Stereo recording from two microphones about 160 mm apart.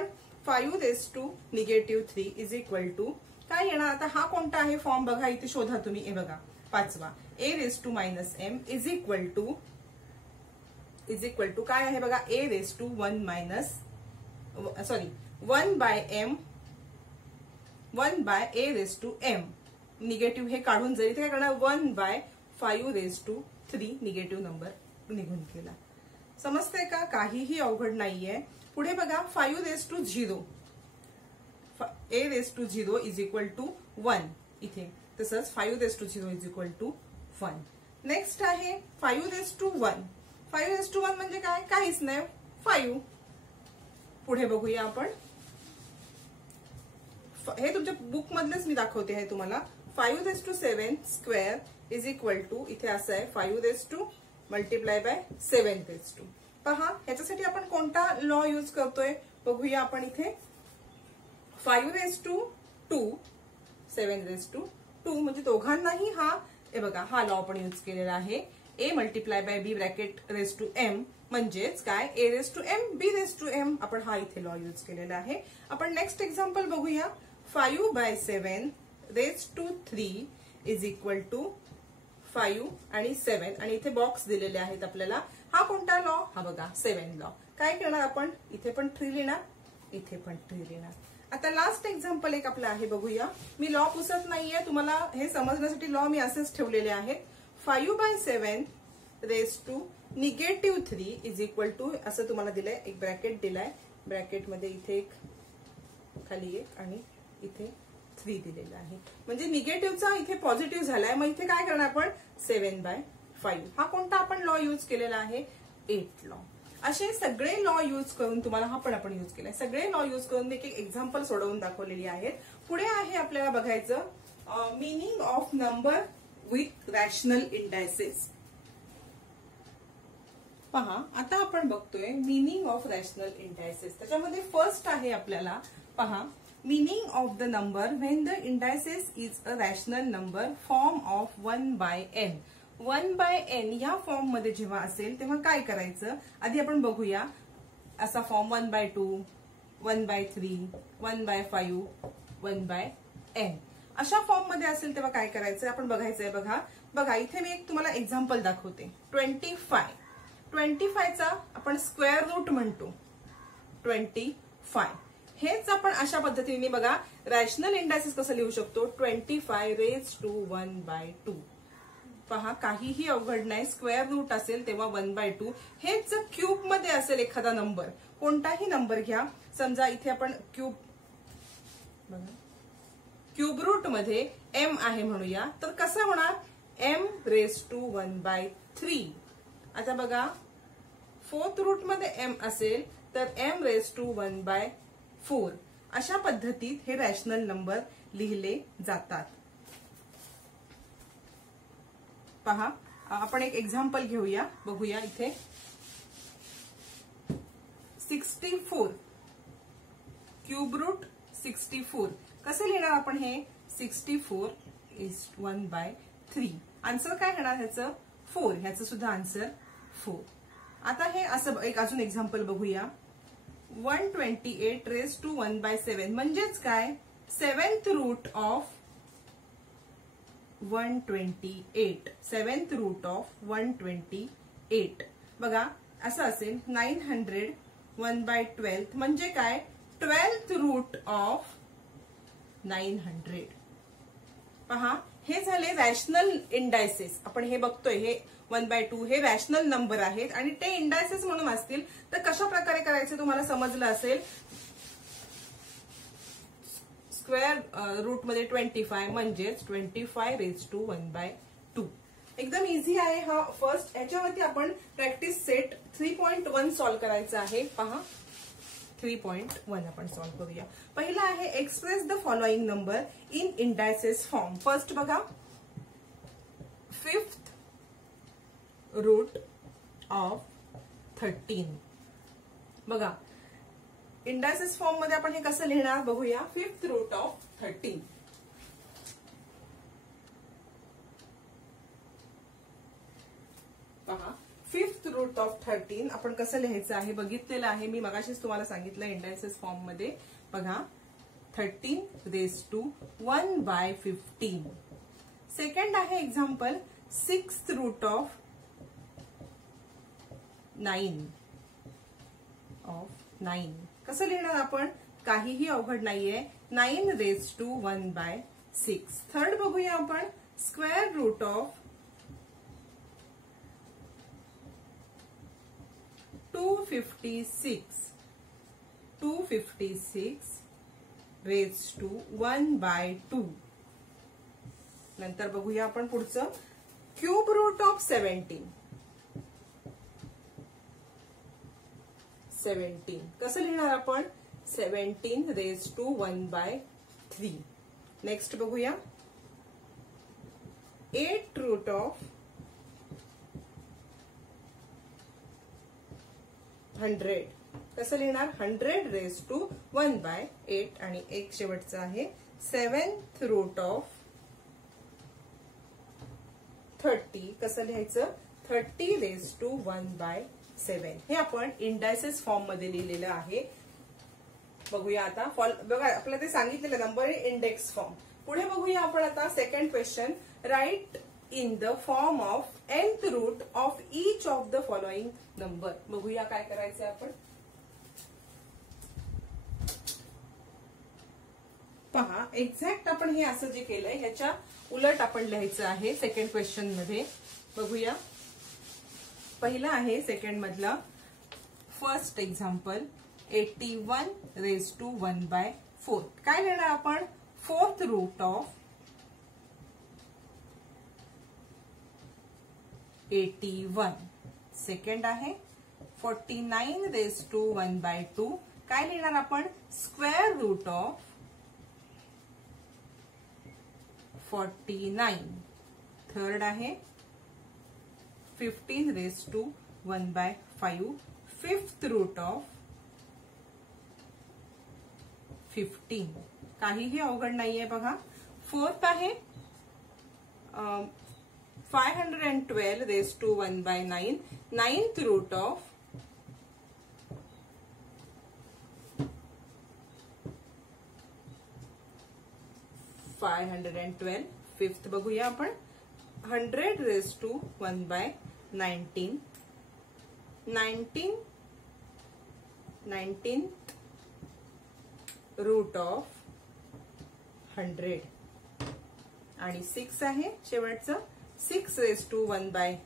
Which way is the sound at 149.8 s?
15° right (ahead or behind).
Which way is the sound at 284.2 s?
10° right (ahead or behind).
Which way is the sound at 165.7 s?
Centre (ahead or behind).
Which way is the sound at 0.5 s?
Centre (ahead or behind).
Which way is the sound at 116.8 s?
Centre (ahead or behind).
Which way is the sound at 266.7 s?
30° left (ahead or behind).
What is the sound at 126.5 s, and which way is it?
Speech, 85° left.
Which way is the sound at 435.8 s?
10° right (ahead or behind).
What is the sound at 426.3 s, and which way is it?
A woman's voice, 15° right (ahead or behind).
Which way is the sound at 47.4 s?
Centre (ahead or behind).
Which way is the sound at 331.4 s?
10° right (ahead or behind).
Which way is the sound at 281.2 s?
15° right (ahead or behind).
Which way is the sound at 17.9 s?
Centre (ahead or behind).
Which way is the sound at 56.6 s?
Centre (ahead or behind).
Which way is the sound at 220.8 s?
5° right (ahead or behind).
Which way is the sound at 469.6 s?
10° left (ahead or behind).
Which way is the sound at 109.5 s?
10° left (ahead or behind).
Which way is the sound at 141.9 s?
5° right (ahead or behind).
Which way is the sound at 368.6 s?
15° left (ahead or behind).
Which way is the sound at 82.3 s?
10° left (ahead or behind).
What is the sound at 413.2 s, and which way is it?
A woman's voice, 10° right (ahead or behind).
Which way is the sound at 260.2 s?
5° right (ahead or behind).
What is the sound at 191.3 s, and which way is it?
Speech, centre (ahead or behind).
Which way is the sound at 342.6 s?
25° left (ahead or behind).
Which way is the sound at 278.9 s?
20° right (ahead or behind).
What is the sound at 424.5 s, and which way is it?
A woman's voice, 10° right (ahead or behind).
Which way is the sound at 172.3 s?
Centre (ahead or behind).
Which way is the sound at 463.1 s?
10° left (ahead or behind).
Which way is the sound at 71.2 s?
Centre (ahead or behind).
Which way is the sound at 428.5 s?
10° right (ahead or behind).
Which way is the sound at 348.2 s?
Centre (ahead or behind).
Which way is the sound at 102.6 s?
10° left (ahead or behind).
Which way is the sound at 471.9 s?
10° left (ahead or behind).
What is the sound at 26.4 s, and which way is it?
A woman's voice, centre (ahead or behind).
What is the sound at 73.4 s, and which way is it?
A woman's voice, 15° left (ahead or behind).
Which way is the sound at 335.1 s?
Centre (ahead or behind).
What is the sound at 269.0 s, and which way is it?
A woman's voice, 10° right (ahead or behind).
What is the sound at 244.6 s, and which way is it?
Speech, 5° right (ahead or behind).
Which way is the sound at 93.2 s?
10° left (ahead or behind).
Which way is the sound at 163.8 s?
Centre (ahead or behind).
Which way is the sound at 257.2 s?
10° right (ahead or behind).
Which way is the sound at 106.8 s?
10° left (ahead or behind).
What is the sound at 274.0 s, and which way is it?
Speech, centre (ahead or behind).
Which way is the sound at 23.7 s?
10° left (ahead or behind).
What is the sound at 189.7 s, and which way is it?
A woman's voice, centre (ahead or behind).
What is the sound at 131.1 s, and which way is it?
A woman's voice, 65° left (ahead or behind).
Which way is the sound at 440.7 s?
5° left (ahead or behind).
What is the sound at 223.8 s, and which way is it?
Speech, 10° right (ahead or behind).